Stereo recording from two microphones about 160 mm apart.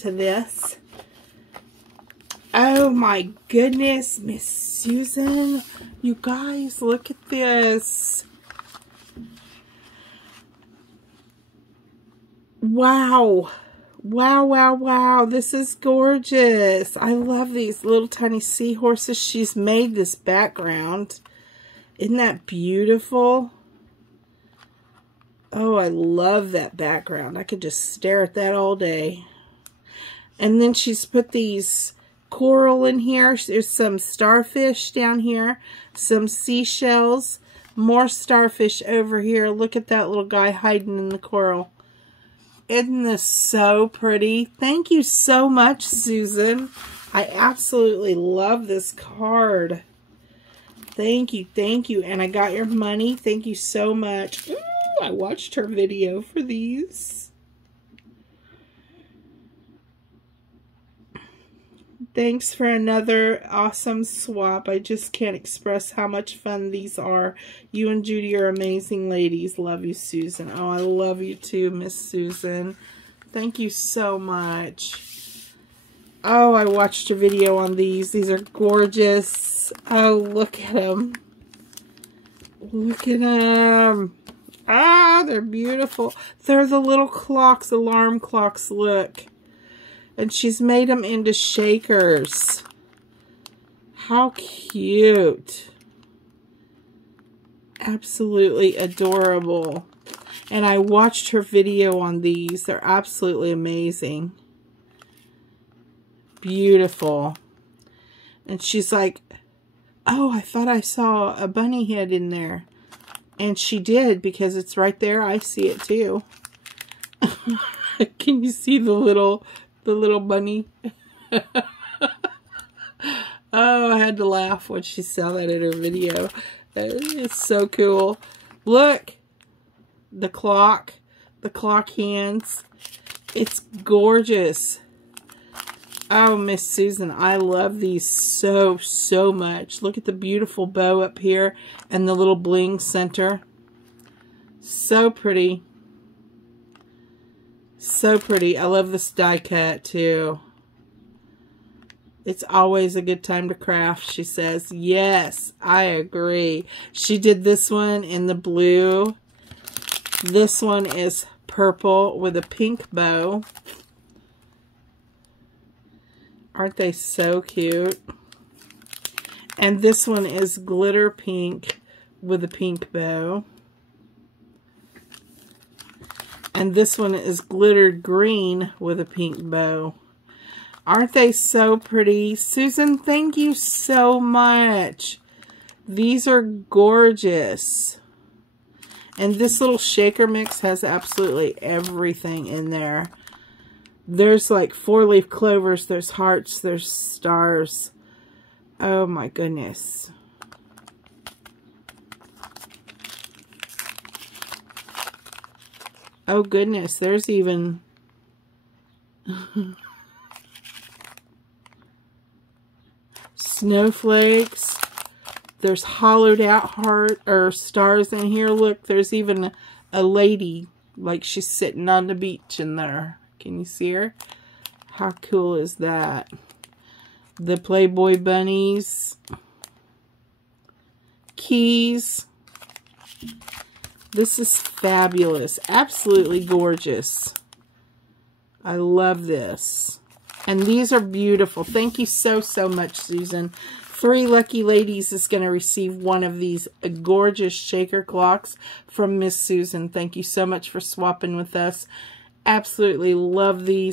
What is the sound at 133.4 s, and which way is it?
Speech, 35° right (ahead or behind).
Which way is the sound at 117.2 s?
40° right (ahead or behind).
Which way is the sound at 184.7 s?
35° right (ahead or behind).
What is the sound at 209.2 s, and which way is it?
Wheeze, 35° right (ahead or behind).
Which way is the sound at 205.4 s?
15° left (ahead or behind).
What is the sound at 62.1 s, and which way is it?
Speech, 45° right (ahead or behind).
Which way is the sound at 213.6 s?
30° right (ahead or behind).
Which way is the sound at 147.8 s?
35° right (ahead or behind).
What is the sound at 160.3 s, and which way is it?
Speech, 35° right (ahead or behind).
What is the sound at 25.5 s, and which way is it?
Speech, 35° right (ahead or behind).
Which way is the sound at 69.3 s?
40° right (ahead or behind).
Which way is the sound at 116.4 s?
Centre (ahead or behind).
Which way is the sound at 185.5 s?
35° right (ahead or behind).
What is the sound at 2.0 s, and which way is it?
Typing, 40° right (ahead or behind).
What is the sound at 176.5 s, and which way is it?
Speech, 35° right (ahead or behind).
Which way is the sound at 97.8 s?
35° right (ahead or behind).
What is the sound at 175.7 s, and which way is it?
Typing, 20° left (ahead or behind).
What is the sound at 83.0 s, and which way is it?
Speech, 40° right (ahead or behind).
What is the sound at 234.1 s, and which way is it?
Speech, 30° right (ahead or behind).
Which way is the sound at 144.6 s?
30° right (ahead or behind).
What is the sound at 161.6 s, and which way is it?
Speech, 35° right (ahead or behind).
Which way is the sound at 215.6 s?
35° right (ahead or behind).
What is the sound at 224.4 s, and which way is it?
Typing, 30° right (ahead or behind).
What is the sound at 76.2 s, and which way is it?
Speech, 30° right (ahead or behind).